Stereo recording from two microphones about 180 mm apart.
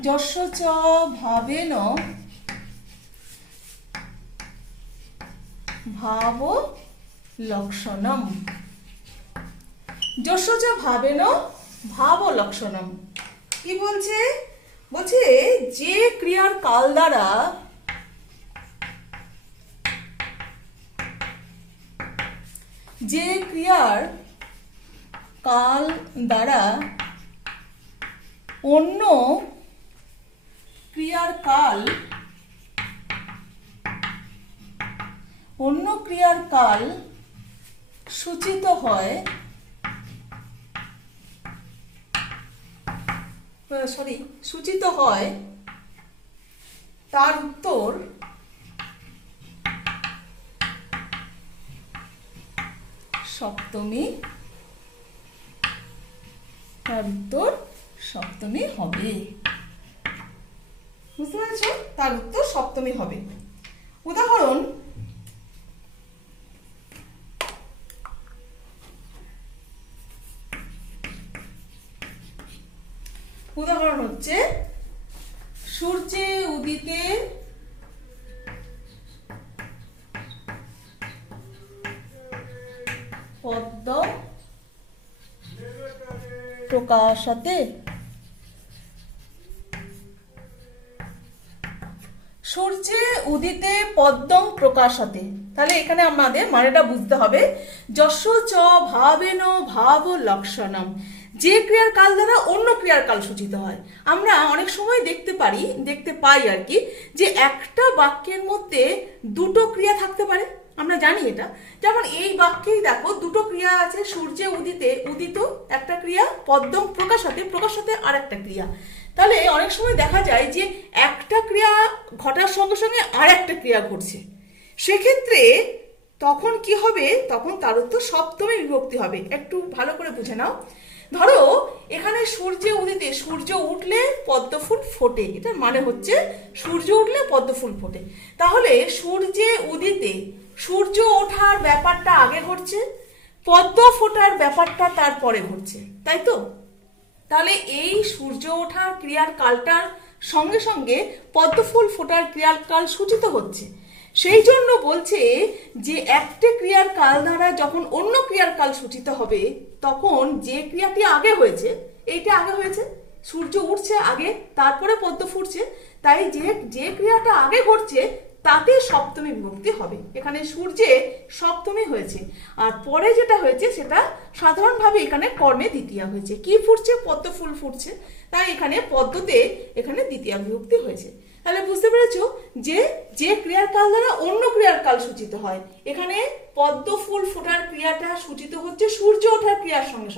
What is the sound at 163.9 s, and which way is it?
A woman's voice, 60° left (ahead or behind).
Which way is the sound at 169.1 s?
60° left (ahead or behind).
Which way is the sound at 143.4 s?
55° left (ahead or behind).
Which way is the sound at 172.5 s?
45° left (ahead or behind).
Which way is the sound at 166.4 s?
60° left (ahead or behind).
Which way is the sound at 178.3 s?
60° left (ahead or behind).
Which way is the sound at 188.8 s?
50° left (ahead or behind).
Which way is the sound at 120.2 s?
80° left.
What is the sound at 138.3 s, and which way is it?
A woman's voice, 50° left (ahead or behind).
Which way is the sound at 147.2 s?
60° left (ahead or behind).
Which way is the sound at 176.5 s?
75° left (ahead or behind).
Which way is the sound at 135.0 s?
50° left (ahead or behind).